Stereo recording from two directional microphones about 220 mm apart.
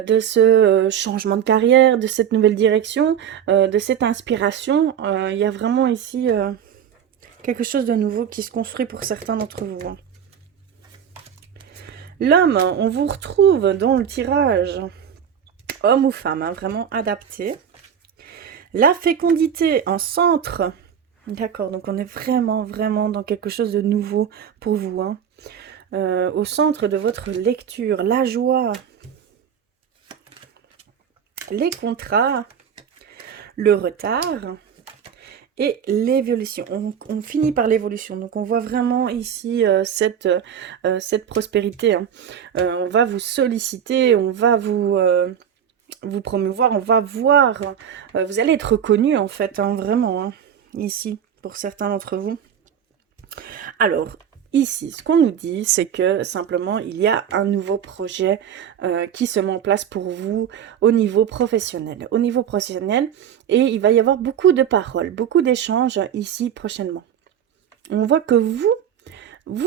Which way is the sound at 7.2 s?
35° right (ahead or behind).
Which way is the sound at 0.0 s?
55° right (ahead or behind).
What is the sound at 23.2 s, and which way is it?
Speech, 45° right (ahead or behind).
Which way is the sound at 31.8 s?
45° right (ahead or behind).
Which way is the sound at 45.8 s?
50° right (ahead or behind).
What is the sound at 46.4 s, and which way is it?
Speech, 50° right (ahead or behind).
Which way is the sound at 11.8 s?
45° right (ahead or behind).